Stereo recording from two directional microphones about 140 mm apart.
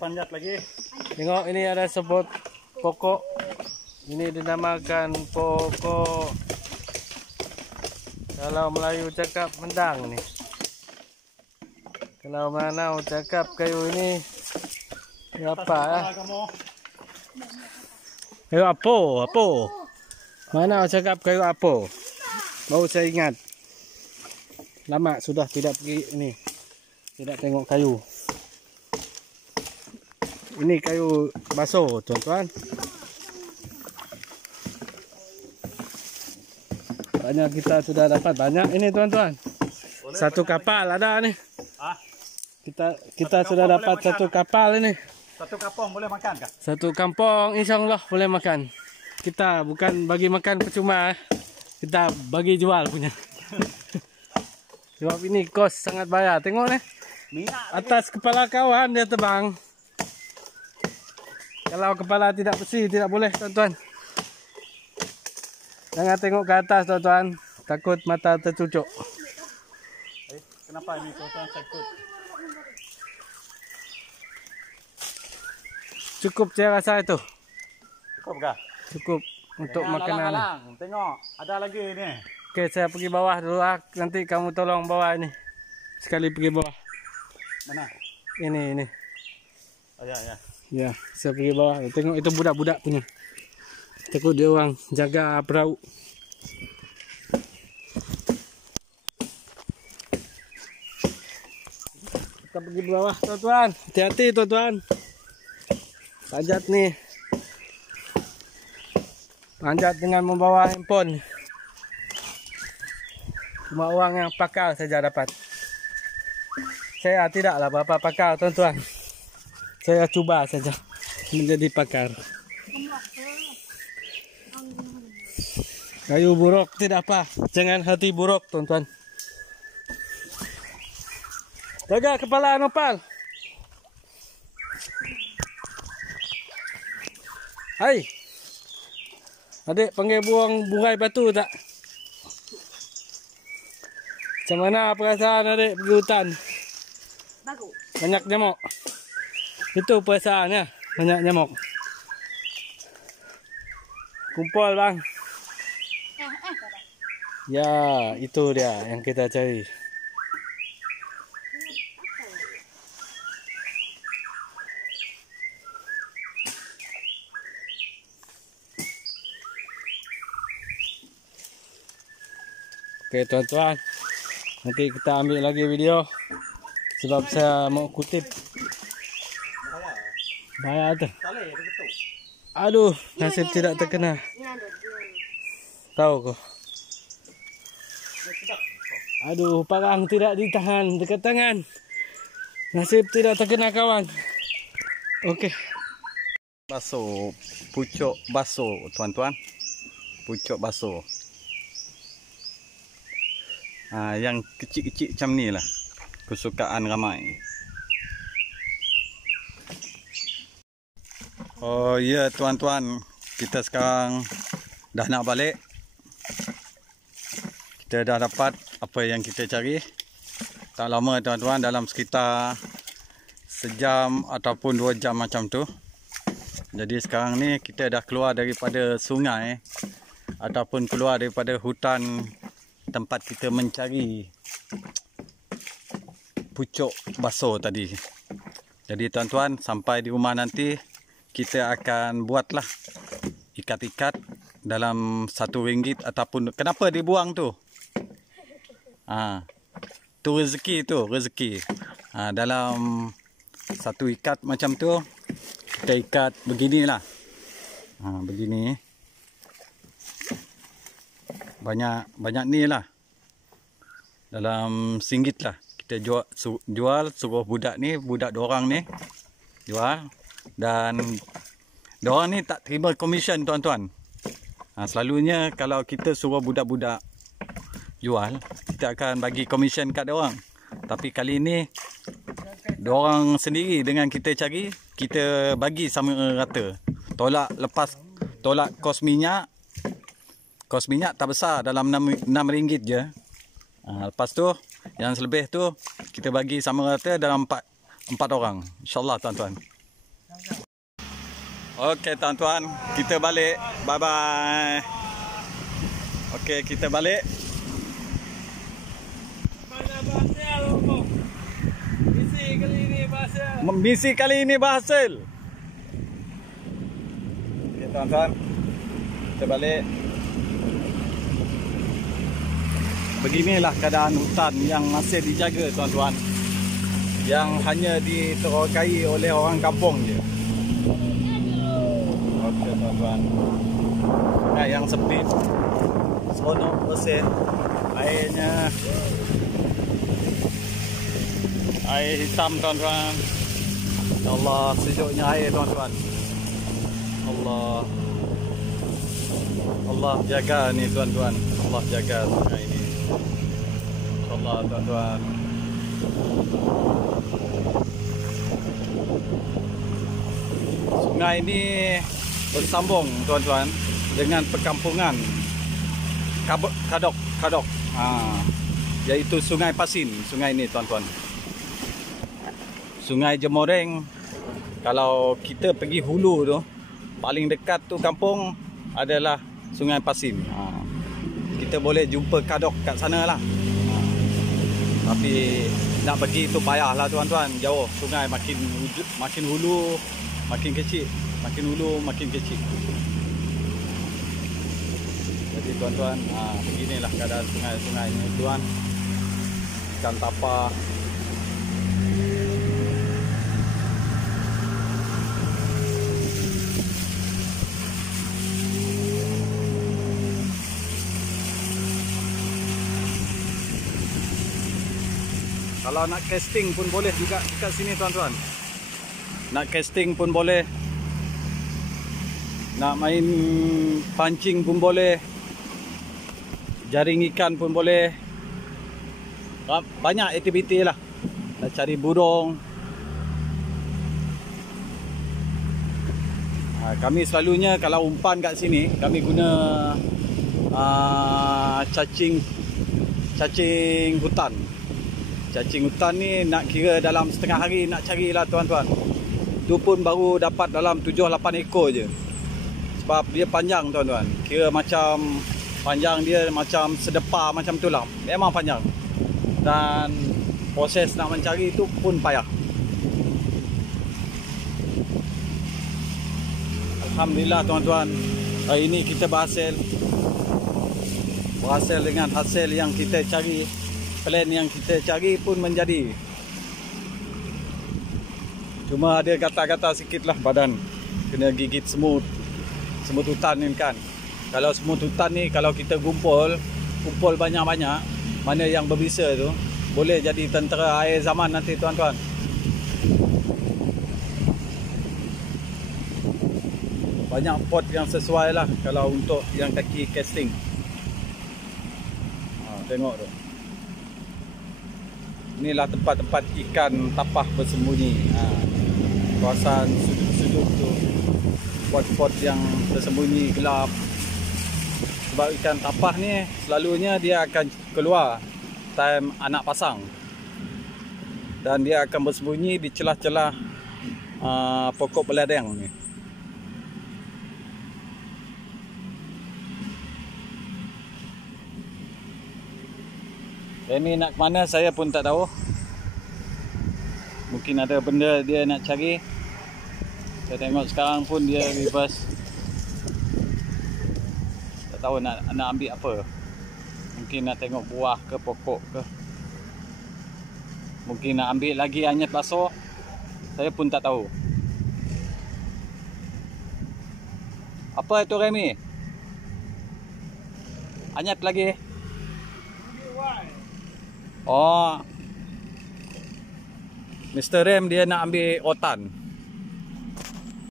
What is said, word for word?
Panjat lagi. Tengok ini ada sebut pokok. Ini dinamakan pokok, kalau Melayu cakap mendang nih. Kalau mana cakap kayu ini apa ya? Kayu apa? Apa? Mana cakap kayu apa? Baru saya ingat. Lama sudah tidak pergi ini. Tidak tengok kayu. Ini kayu baso, tuan-tuan. Banyak kita sudah dapat banyak ini, tuan-tuan. Satu kapal ada nih. Ah? Kita kita satu sudah dapat satu kapal ini. Satu kampung boleh makan kah? Satu kampung insyaallah boleh makan. Kita bukan bagi makan percuma, kita bagi jual punya. Sebab ini kos sangat bayar. Tengok nih. Atas kepala kawan dia terbang. Kalau kepala tidak bersih tidak boleh, tuan-tuan. Jangan tengok ke atas, tuan-tuan. Takut mata tercucuk. Eh, kenapa ini tuan-tuan takut? Cukup saya rasa itu. Cukup kah? Cukup untuk jangan makanan. Alang-alang. Tengok, ada lagi ini. Oke, saya pergi bawah dulu. Nanti kamu tolong bawa ini. Sekali pergi bawah. Mana? Ini, ini. Oh ya, ya. Ya, saya pergi bawah. Tengok itu budak-budak punya. Takut dia orang jaga perahu. Kita pergi bawah, tuan-tuan. Hati-hati, tuan-tuan. Panjat nih. Panjat dengan membawa handphone. Cuma orang yang pakar saja dapat. Saya tidaklah berapa pakar, tuan-tuan. Saya cuba saja menjadi pakar. Kayu buruk tidak apa. Jangan hati buruk, tuan-tuan. Jaga kepala Nopal. Hai. Adik panggil buang bungai batu tak? Macam mana perasaan adik pergi hutan? Bagus. Banyak nyamuk. Itu perasaannya, banyak nyamuk. Kumpul bang. Ya, itu dia yang kita cari. Oke tuan-tuan, nanti kita ambil lagi video. Sebab saya mau kutip. Bahaya tu. Aduh, nasib tidak terkena. Tahu kau. Aduh, parang tidak ditahan dekat tangan. Nasib tidak terkena kawan. Okey. Baso, pucuk baso, tuan-tuan. Pucuk baso. Ah, yang kecil-kecil macam ni lah. Kesukaan ramai. Oh ya tuan-tuan, kita sekarang dah nak balik. Kita dah dapat apa yang kita cari. Tak lama tuan-tuan, dalam sekitar sejam ataupun dua jam macam tu. Jadi sekarang ni kita dah keluar daripada sungai ataupun keluar daripada hutan tempat kita mencari pucuk baso tadi. Jadi tuan-tuan, sampai di rumah nanti kita akan buatlah ikat-ikat dalam satu ringgit ataupun kenapa dibuang tu? Ah, tu rezeki tu, rezeki. Ah, dalam satu ikat macam tu kita ikat beginilah. Ah, begini. Banyak banyak ni lah. Dalam singgit lah. Kita jual, su, jual suruh budak ni, budak diorang ni jual. Dan diorang ni tak terima komisen tuan-tuan. Ha, selalunya kalau kita suruh budak-budak jual, kita akan bagi komisen kat diorang. Tapi kali ni diorang sendiri dengan kita cari, kita bagi sama rata. Tolak lepas tolak kos minyak. Kos minyak tak besar, dalam enam ringgit je. Nah, lepas tu yang selebih tu kita bagi sama rata dalam empat empat orang. InsyaAllah tuan-tuan. Okey tuan-tuan, kita balik. Bye bye. Okey, kita balik. Misi kali ini berhasil. Misi kali ini berhasil. Okey tuan-tuan, kita balik. Beginilah keadaan hutan yang masih dijaga tuan-tuan, yang hanya diterokai oleh orang kampung je. Okey tuan-tuan, sungai yang sempit, seronok, bersih, airnya air hitam tuan-tuan. Allah, sejuknya air tuan-tuan. Allah Allah jaga ni tuan-tuan, Allah jaga sungai ini. InsyaAllah tuan-tuan. Sungai ini bersambung tuan-tuan dengan perkampungan Kadok Kadok ha, iaitu Sungai Pasin. Sungai ini tuan-tuan, Sungai Jemoreng. Kalau kita pergi hulu tu, paling dekat tu kampung adalah Sungai Pasin. ha, Kita boleh jumpa Kadok kat sana lah. ha, Tapi nak pergi tu payah lah tuan-tuan, jauh. Sungai makin makin hulu makin kecil, makin hulu makin kecil. Jadi tuan-tuan, ha, beginilah keadaan sungai-sungai ini tuan. Ikan tapah. Kalau nak casting pun boleh juga dekat sini tuan-tuan. Nak casting pun boleh. Nak main pancing pun boleh. Jaring ikan pun boleh. Banyak aktiviti lah. Nak cari burung. Ha, kami selalunya kalau umpan kat sini, kami guna uh, cacing cacing hutan. Cacing hutan ni nak kira dalam setengah hari nak carilah tuan-tuan. Tu pun baru dapat dalam tujuh lapan ekor je. Sebab dia panjang tuan-tuan. Kira macam panjang dia macam sedepar macam tu lah. Memang panjang. Dan proses nak mencari tu pun payah. Alhamdulillah tuan-tuan, hari ini kita berhasil. Berhasil dengan hasil yang kita cari. Plan yang kita cari pun menjadi. Cuma ada gatal-gatal sikit lah badan. Kena gigit semut. Semut hutan ni kan. Kalau semut hutan ni, kalau kita kumpul Kumpul banyak-banyak, mana yang berbisa tu, boleh jadi tentera akhir zaman nanti tuan-tuan. Banyak pot yang sesuai lah kalau untuk yang kaki casting. Ha, tengok tu. Inilah tempat-tempat ikan tapah bersembunyi. Ha, kawasan sudut-sudut tu, pot-pot yang bersembunyi gelap. Sebab ikan tapah ni selalunya dia akan keluar time anak pasang. Dan dia akan bersembunyi di celah-celah uh, pokok beladang ni. Ini nak ke mana saya pun tak tahu. Mungkin ada benda dia nak cari. Saya tengok sekarang pun dia reverse. Tak tahu nak, nak ambil apa. Mungkin nak tengok buah ke pokok ke. Mungkin nak ambil lagi anyat basuh. Saya pun tak tahu. Apa itu Remy? Anyat lagi? Oh, Mister Rem dia nak ambil rotan.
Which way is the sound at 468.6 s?
40° left (ahead or behind).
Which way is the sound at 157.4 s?
30° left (ahead or behind).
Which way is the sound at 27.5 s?
65° right (ahead or behind).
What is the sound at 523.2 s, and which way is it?
Speech, 15° left (ahead or behind).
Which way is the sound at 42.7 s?
50° right (ahead or behind).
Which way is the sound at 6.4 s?
50° left (ahead or behind).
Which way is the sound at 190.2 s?
55° left (ahead or behind).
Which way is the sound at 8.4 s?
20° left (ahead or behind).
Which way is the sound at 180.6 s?
50° left (ahead or behind).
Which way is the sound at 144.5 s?
25° left (ahead or behind).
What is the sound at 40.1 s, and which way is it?
Speech, 20° right (ahead or behind).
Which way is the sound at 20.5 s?
30° right (ahead or behind).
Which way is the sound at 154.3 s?
10° left (ahead or behind).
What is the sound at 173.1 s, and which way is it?
Speech, 35° left (ahead or behind).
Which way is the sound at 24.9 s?
40° right (ahead or behind).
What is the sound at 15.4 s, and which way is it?
Speech, 25° left (ahead or behind).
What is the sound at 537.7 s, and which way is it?
Speech, 5° right (ahead or behind).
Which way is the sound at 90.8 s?
65° left (ahead or behind).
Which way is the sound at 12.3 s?
15° left (ahead or behind).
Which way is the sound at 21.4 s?
20° right (ahead or behind).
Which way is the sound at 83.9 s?
15° left (ahead or behind).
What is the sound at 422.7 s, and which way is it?
Speech, 15° left (ahead or behind).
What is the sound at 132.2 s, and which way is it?
Speech, 25° left (ahead or behind).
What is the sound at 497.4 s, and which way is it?
Speech, 20° left (ahead or behind).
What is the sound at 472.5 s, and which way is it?
Speech, 20° left (ahead or behind).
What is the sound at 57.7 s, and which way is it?
Speech, 25° left (ahead or behind).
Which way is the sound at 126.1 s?
90° left.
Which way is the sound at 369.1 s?
15° left (ahead or behind).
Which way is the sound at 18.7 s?
Centre (ahead or behind).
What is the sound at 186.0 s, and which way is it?
Speech, 30° left (ahead or behind).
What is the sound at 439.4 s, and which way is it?
Speech, 10° left (ahead or behind).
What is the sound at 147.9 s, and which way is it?
Speech, 30° left (ahead or behind).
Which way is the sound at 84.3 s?
5° left (ahead or behind).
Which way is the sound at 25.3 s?
20° right (ahead or behind).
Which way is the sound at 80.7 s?
15° left (ahead or behind).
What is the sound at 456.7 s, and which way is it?
Speech, 25° left (ahead or behind).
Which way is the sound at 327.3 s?
10° left (ahead or behind).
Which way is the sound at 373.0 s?
15° left (ahead or behind).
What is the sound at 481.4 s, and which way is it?
Speech, 20° left (ahead or behind).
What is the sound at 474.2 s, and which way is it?
Speech, 40° left (ahead or behind).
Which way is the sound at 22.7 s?
40° right (ahead or behind).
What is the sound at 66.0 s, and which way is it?
Speech, centre (ahead or behind).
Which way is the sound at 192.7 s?
40° left (ahead or behind).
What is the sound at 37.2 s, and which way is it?
Speech, 85° right.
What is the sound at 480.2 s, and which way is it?
Speech, 40° left (ahead or behind).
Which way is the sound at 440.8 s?
25° left (ahead or behind).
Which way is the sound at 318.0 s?
20° left (ahead or behind).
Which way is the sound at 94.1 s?
80° left.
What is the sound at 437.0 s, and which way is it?
Speech, 30° left (ahead or behind).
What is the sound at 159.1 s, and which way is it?
Speech, 40° left (ahead or behind).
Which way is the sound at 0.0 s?
25° left (ahead or behind).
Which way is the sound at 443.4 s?
25° left (ahead or behind).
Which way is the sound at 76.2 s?
35° left (ahead or behind).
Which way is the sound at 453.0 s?
20° left (ahead or behind).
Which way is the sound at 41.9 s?
Centre (ahead or behind).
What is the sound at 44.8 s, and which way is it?
Speech, 25° right (ahead or behind).